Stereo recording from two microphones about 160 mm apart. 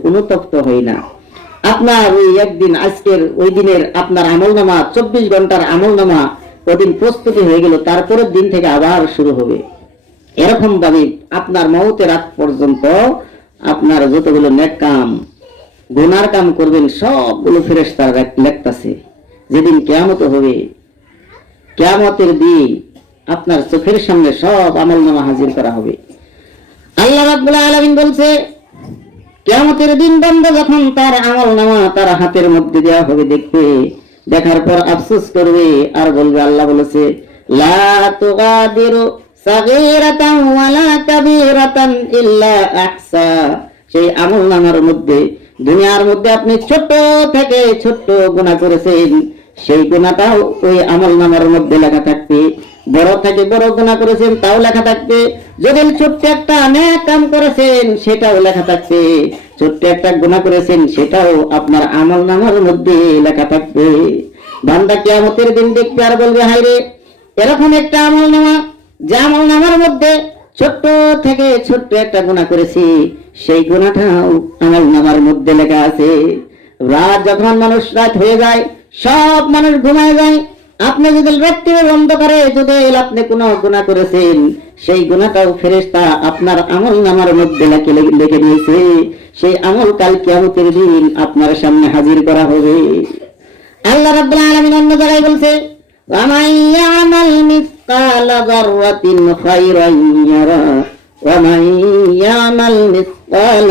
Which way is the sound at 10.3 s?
50° left (ahead or behind).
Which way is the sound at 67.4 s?
50° left (ahead or behind).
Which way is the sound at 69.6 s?
50° left (ahead or behind).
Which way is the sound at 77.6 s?
45° left (ahead or behind).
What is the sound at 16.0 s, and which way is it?
A man's voice, 55° left (ahead or behind).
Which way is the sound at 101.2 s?
50° left (ahead or behind).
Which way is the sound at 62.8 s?
55° left (ahead or behind).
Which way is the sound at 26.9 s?
50° left (ahead or behind).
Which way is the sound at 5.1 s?
45° left (ahead or behind).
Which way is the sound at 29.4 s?
55° left (ahead or behind).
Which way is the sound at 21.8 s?
50° left (ahead or behind).